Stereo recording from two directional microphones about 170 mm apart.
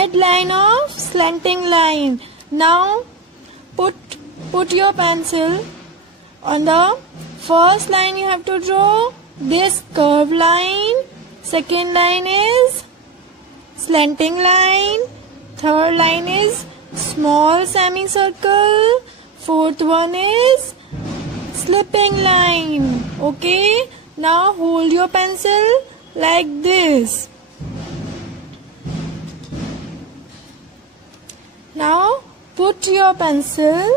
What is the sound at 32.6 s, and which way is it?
A woman's voice, 25° right (ahead or behind).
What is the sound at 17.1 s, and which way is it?
A woman's voice, 35° right (ahead or behind).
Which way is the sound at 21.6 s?
35° right (ahead or behind).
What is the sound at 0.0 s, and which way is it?
A woman's voice, 35° right (ahead or behind).